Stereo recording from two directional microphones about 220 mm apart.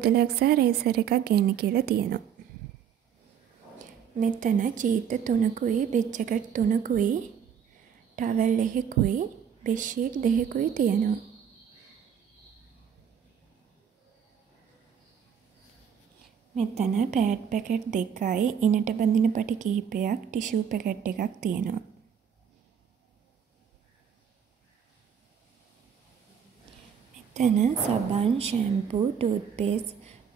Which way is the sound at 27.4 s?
30° right (ahead or behind).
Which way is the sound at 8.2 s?
35° right (ahead or behind).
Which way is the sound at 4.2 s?
40° right (ahead or behind).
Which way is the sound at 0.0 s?
45° right (ahead or behind).